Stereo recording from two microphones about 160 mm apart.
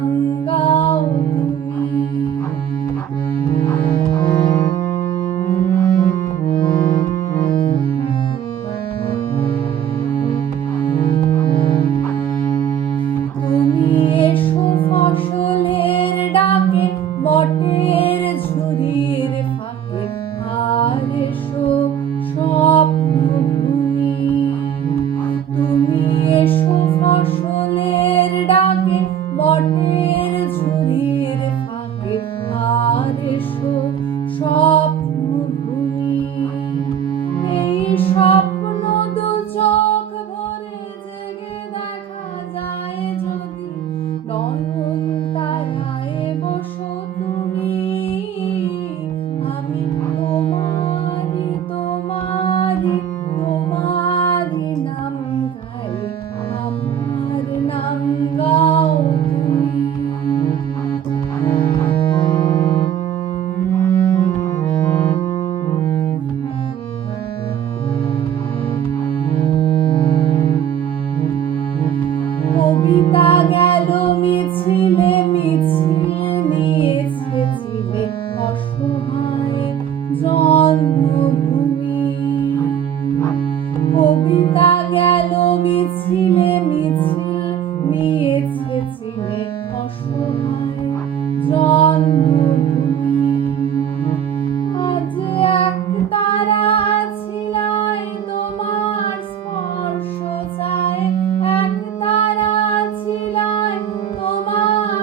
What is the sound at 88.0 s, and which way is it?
Music, 30° left (ahead or behind).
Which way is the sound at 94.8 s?
30° left (ahead or behind).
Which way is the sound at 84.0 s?
30° left (ahead or behind).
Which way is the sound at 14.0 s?
30° left (ahead or behind).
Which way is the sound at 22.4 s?
35° left (ahead or behind).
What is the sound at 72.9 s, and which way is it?
Music, 35° left (ahead or behind).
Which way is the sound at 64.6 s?
10° left (ahead or behind).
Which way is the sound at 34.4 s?
30° left (ahead or behind).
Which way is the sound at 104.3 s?
35° left (ahead or behind).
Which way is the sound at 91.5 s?
35° left (ahead or behind).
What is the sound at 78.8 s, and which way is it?
Music, 35° left (ahead or behind).